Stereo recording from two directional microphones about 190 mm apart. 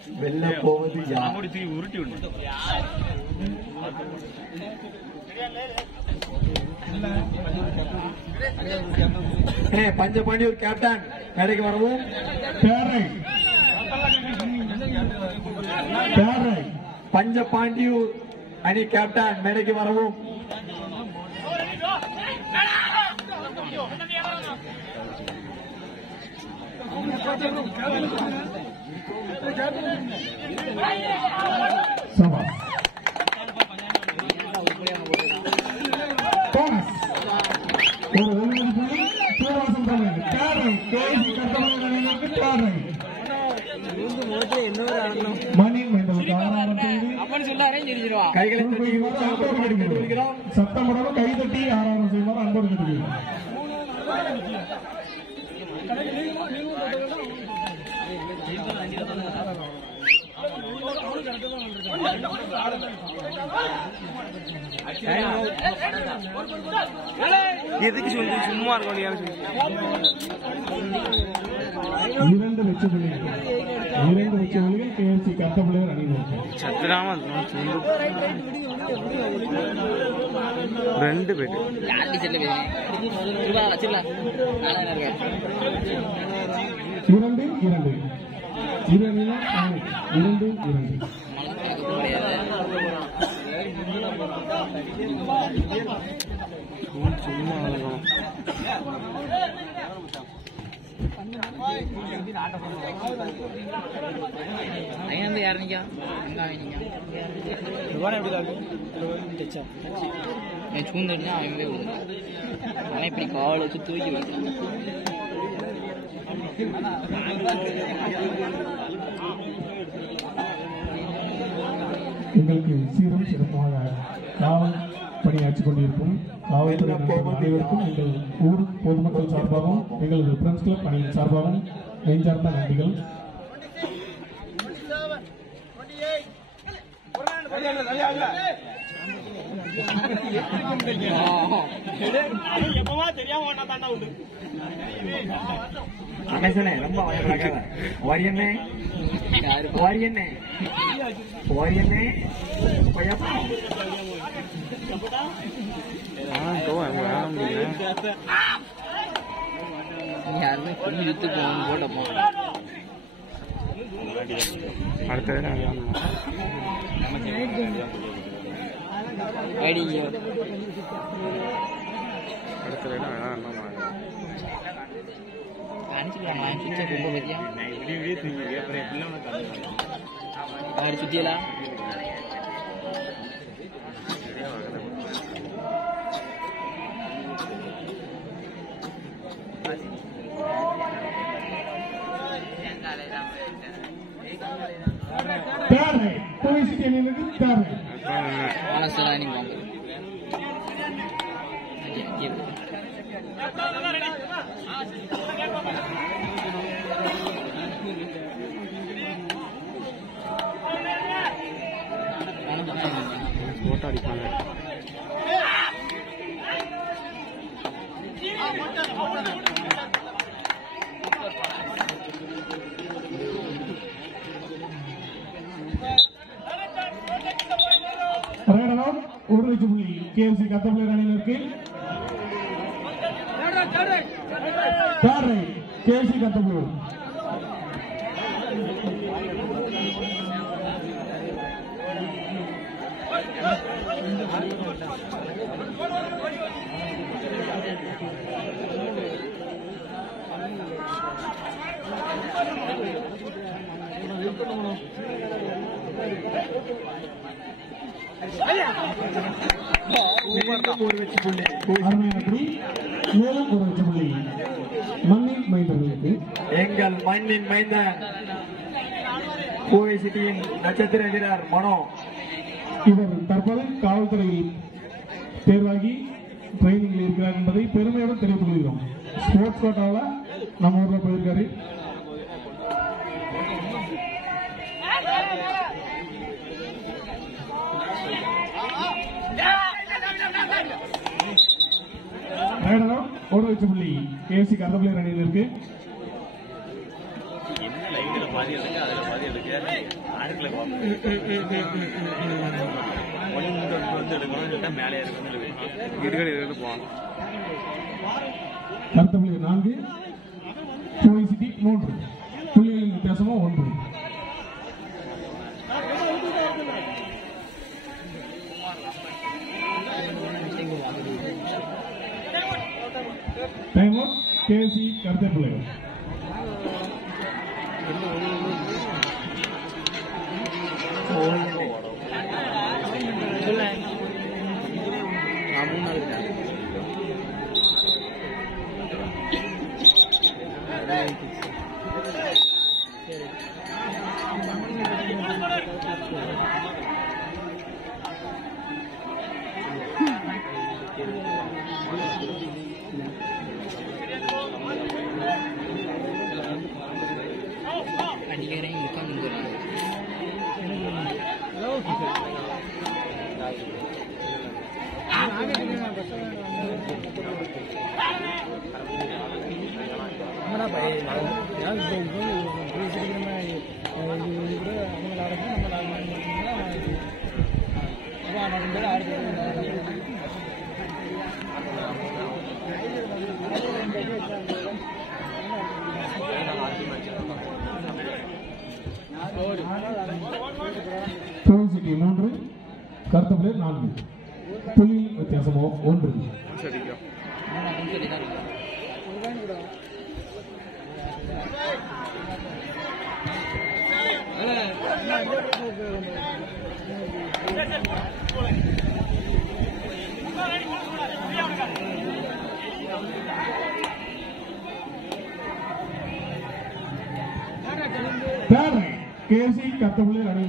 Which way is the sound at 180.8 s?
40° right (ahead or behind).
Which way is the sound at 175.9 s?
40° right (ahead or behind).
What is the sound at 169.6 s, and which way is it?
Speech, 35° right (ahead or behind).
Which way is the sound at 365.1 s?
Centre (ahead or behind).